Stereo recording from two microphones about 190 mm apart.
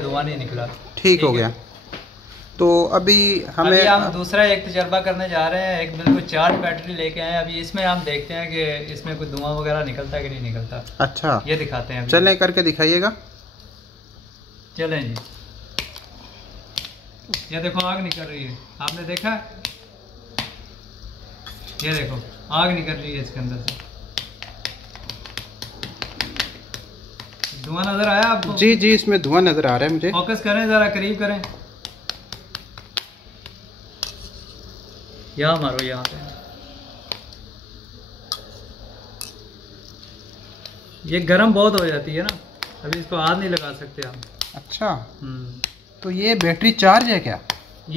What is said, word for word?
धुआं नहीं निकला, ठीक हो गया। तो अभी हमें अभी हम दूसरा एक तजर्बा करने जा रहे हैं, एक बिल्कुल चार्ज बैटरी लेके आए हैं। अभी इसमें हम देखते हैं कि इसमें कोई धुआं वगैरह निकलता है कि नहीं निकलता। अच्छा, ये दिखाते हैं। चलें, करके दिखाइएगा। चलें जी, ये देखो आग निकल रही है, आपने देखा? ये देखो आग निकल रही है इसके अंदर से, धुआं नजर आया आपको? जी जी, इसमें धुआं नजर आ रहा है मुझे। फोकस करें, जरा करीब करें, यहाँ मारो, यहाँ पे। ये गर्म बहुत हो जाती है ना, अभी इसको हाथ नहीं लगा सकते हम। अच्छा, तो ये बैटरी चार्ज है क्या?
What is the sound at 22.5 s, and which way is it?
Speech, 5° right (ahead or behind).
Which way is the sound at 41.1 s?
10° right (ahead or behind).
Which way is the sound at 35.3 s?
Centre (ahead or behind).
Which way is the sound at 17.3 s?
5° right (ahead or behind).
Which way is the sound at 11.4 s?
Centre (ahead or behind).